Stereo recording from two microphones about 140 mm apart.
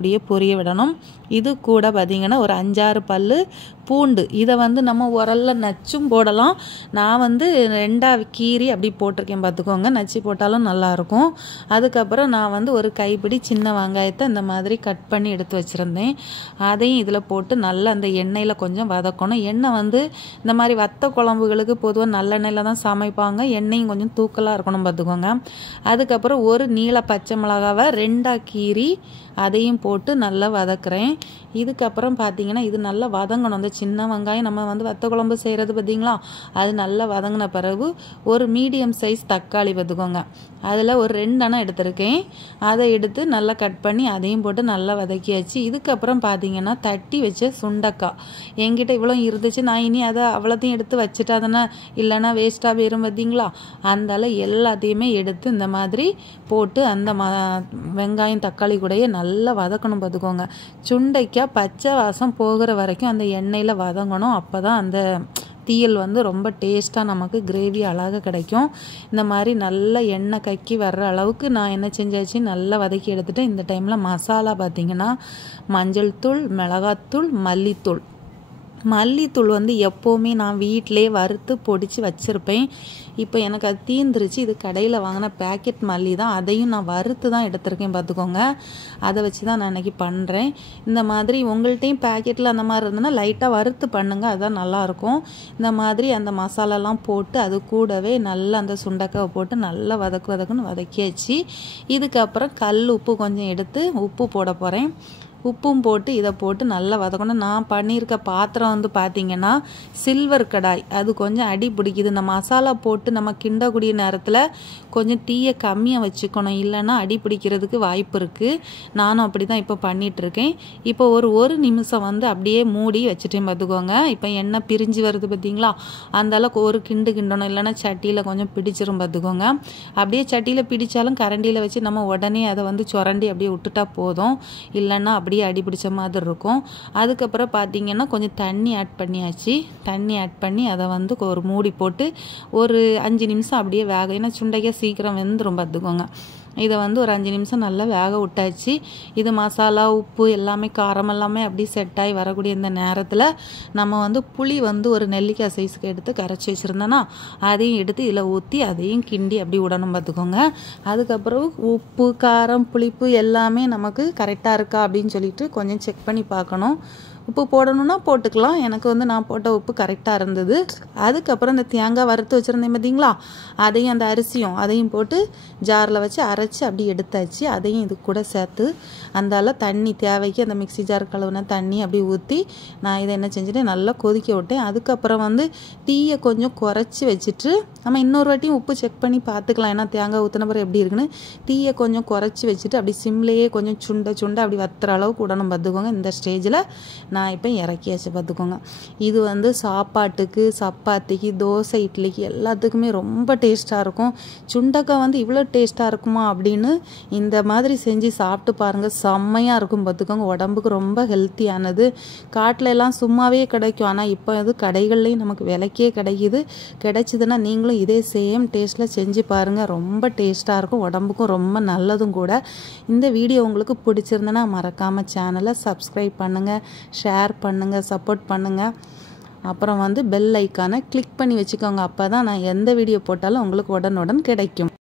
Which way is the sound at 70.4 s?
40° left (ahead or behind).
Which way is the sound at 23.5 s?
35° left (ahead or behind).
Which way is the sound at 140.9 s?
35° left (ahead or behind).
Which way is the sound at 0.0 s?
50° left (ahead or behind).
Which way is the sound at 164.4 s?
30° left (ahead or behind).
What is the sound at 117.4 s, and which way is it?
Speech, 35° left (ahead or behind).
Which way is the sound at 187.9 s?
30° left (ahead or behind).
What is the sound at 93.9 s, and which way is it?
A woman's voice, 35° left (ahead or behind).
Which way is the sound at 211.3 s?
35° left (ahead or behind).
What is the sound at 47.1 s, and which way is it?
A woman's voice, 35° left (ahead or behind).